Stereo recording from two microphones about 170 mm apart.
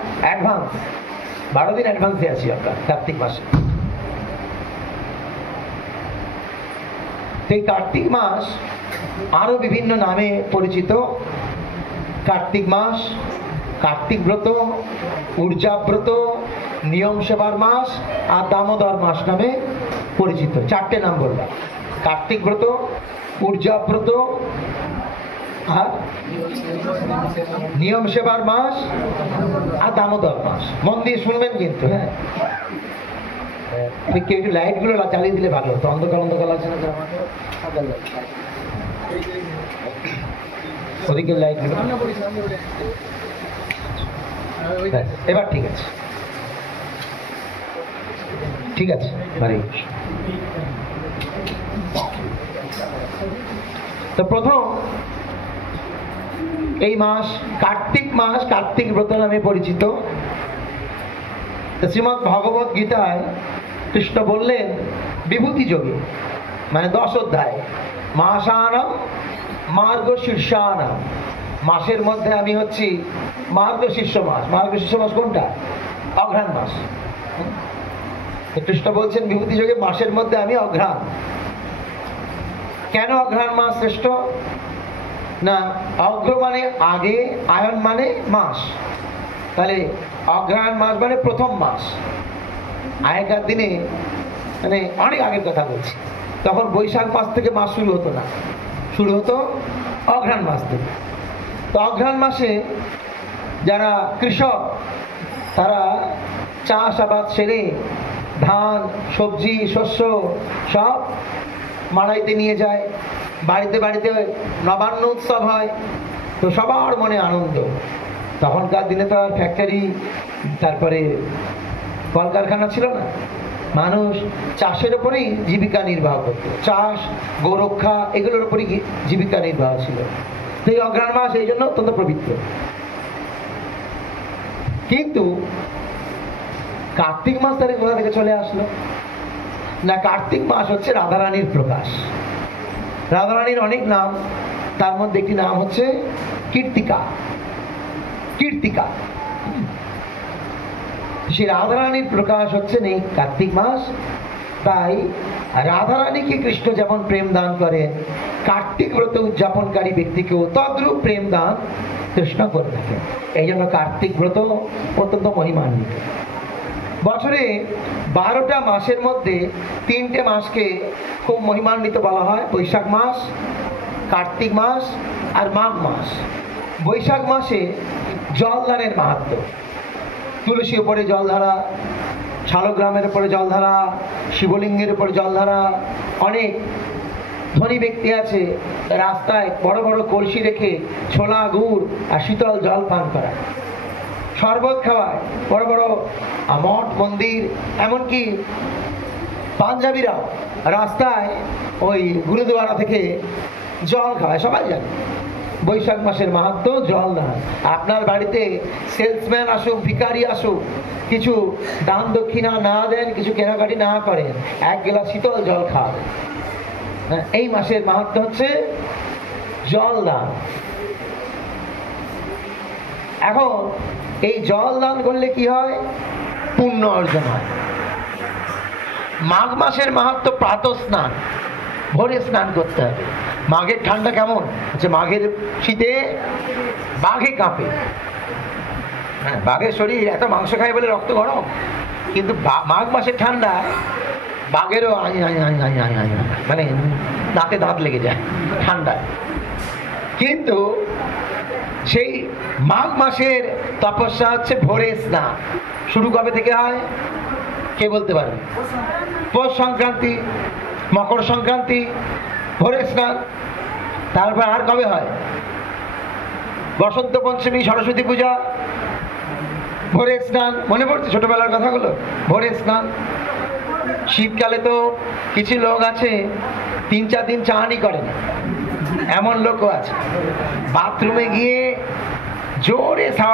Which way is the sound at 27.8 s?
80° left.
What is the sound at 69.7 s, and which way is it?
A man's voice, 75° left (ahead or behind).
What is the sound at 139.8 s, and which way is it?
A woman's voice, 70° left (ahead or behind).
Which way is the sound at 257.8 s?
60° left (ahead or behind).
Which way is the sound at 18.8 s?
75° left (ahead or behind).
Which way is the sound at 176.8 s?
70° left (ahead or behind).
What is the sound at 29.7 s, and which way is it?
A man's voice, 75° left (ahead or behind).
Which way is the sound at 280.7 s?
60° left (ahead or behind).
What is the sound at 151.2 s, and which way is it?
A man's voice, 75° left (ahead or behind).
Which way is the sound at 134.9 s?
75° left (ahead or behind).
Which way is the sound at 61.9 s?
80° left.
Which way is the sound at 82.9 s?
75° left (ahead or behind).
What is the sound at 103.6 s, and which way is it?
Speech, 70° left (ahead or behind).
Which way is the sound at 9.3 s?
75° left (ahead or behind).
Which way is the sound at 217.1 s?
65° left (ahead or behind).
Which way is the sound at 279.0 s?
60° left (ahead or behind).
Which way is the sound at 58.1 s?
75° left (ahead or behind).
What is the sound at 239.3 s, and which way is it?
A man's voice, 60° left (ahead or behind).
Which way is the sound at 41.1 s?
65° left (ahead or behind).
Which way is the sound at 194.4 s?
70° left (ahead or behind).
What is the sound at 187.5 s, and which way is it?
A man's voice, 70° left (ahead or behind).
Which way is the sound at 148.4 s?
70° left (ahead or behind).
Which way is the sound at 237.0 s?
60° left (ahead or behind).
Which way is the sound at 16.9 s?
90° left.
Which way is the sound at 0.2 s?
65° left (ahead or behind).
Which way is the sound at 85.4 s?
70° left (ahead or behind).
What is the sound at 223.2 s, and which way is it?
A man's voice, 65° left (ahead or behind).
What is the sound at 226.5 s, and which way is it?
A man's voice, 55° left (ahead or behind).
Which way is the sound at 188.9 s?
70° left (ahead or behind).